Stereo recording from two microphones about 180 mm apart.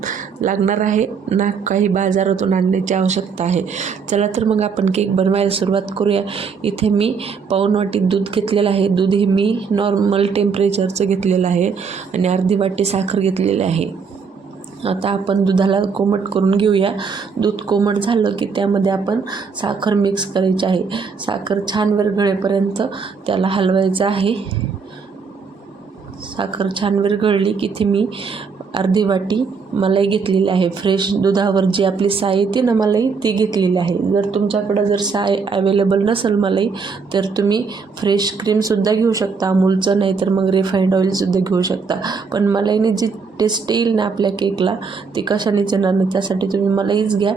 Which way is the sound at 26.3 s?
30° right (ahead or behind).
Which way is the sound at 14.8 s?
30° right (ahead or behind).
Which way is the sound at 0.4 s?
45° right (ahead or behind).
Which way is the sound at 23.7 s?
30° right (ahead or behind).